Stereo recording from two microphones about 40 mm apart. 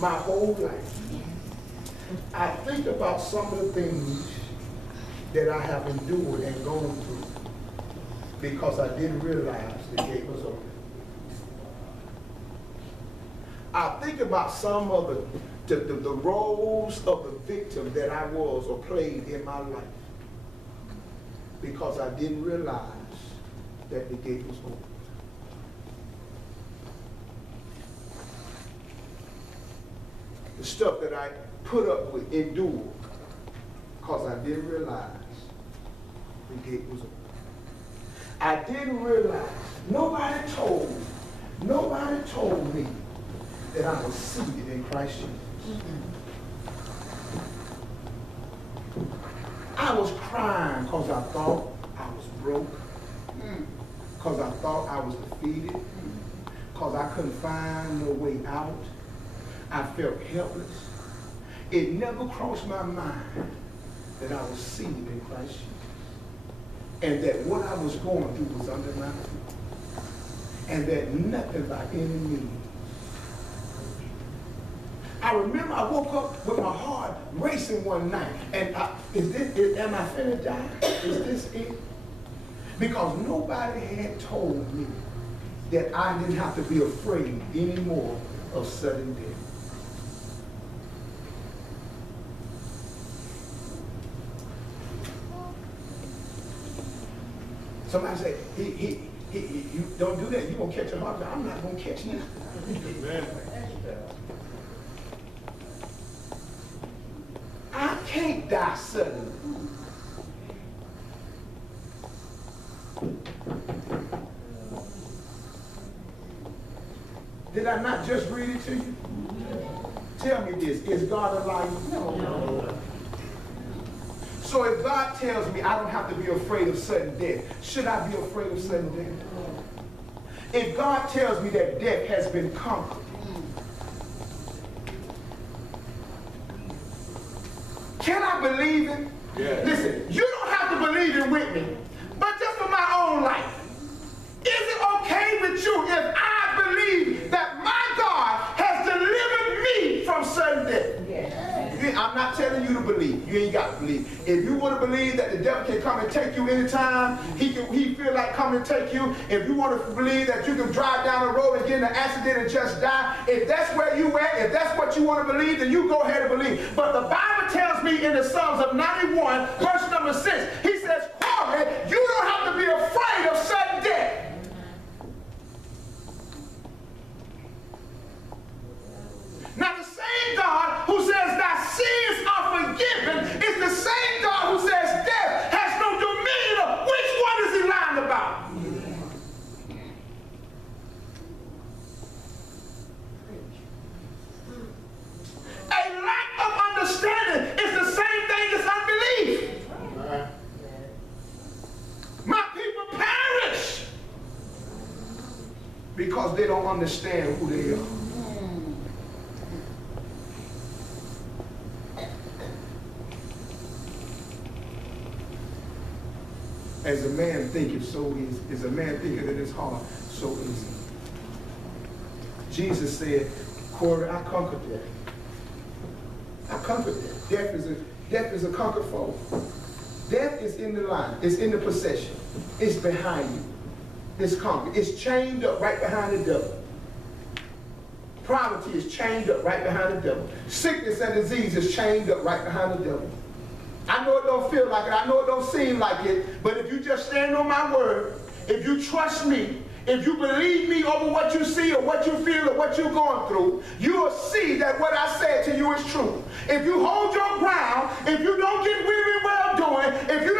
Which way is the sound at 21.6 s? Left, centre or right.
Centre.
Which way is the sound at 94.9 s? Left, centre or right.
Centre.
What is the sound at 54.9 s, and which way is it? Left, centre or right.
Speech, centre.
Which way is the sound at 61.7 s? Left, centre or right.
Centre.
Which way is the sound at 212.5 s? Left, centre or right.
Centre.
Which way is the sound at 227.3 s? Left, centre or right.
Centre.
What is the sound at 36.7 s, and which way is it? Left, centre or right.
A man's voice, centre.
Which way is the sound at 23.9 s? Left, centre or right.
Centre.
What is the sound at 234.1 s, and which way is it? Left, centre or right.
A man's voice, centre.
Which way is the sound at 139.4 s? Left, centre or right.
Centre.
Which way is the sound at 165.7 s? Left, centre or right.
Centre.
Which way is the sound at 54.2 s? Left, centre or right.
Centre.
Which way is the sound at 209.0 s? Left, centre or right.
Centre.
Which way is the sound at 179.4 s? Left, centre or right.
Centre.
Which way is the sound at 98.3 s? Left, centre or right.
Centre.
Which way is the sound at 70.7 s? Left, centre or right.
Centre.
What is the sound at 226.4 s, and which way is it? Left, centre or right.
Speech, centre.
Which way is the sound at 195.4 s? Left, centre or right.
Centre.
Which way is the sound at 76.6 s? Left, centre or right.
Centre.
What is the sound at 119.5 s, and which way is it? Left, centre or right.
Speech, centre.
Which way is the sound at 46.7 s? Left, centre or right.
Centre.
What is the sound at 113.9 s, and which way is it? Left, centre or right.
Cupboard open or close, centre.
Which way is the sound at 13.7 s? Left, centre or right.
Centre.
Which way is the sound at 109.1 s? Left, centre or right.
Centre.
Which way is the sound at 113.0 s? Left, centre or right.
Centre.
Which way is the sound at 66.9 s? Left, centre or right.
Centre.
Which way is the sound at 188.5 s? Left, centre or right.
Centre.